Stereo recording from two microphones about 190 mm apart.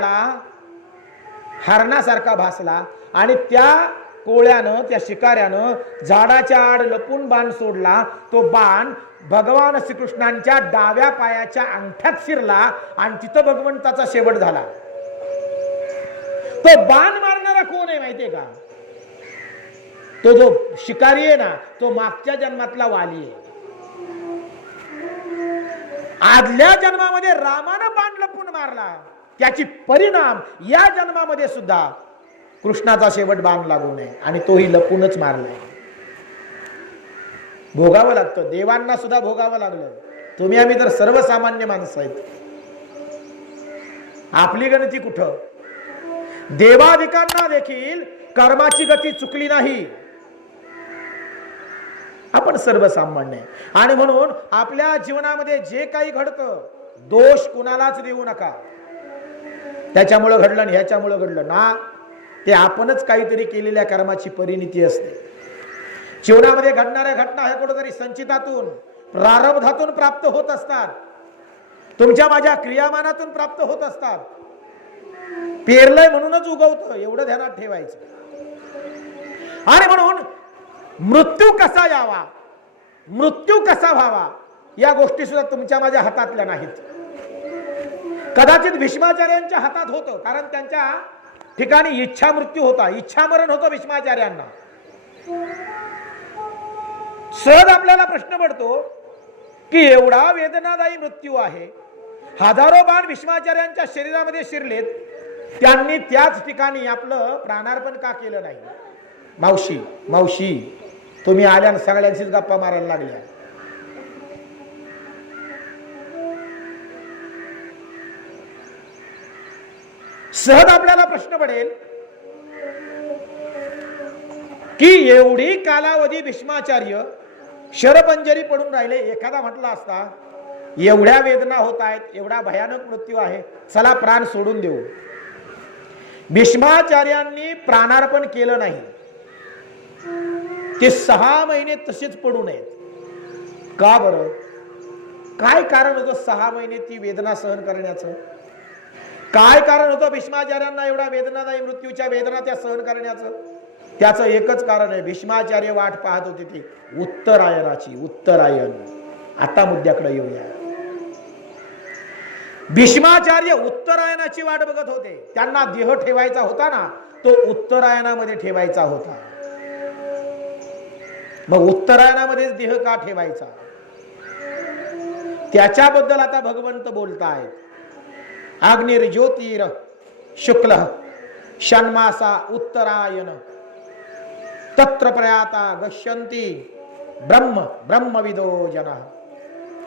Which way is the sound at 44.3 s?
80° left.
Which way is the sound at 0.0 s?
75° left (ahead or behind).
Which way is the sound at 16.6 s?
60° left (ahead or behind).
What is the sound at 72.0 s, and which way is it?
A man's voice, 85° left.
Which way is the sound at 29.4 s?
80° left.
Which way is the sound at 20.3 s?
75° left (ahead or behind).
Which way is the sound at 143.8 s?
80° left.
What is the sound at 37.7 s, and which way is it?
A man's voice, 80° left.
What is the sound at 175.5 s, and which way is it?
A woman's voice, 80° left.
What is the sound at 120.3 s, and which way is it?
A man's voice, 85° left.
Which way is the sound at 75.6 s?
75° left (ahead or behind).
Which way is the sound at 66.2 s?
75° left (ahead or behind).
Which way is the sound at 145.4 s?
80° left.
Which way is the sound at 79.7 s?
90° left.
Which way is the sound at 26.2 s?
75° left (ahead or behind).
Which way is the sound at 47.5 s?
80° left.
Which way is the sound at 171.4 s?
70° left (ahead or behind).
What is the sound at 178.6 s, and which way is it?
A man's voice, 80° left.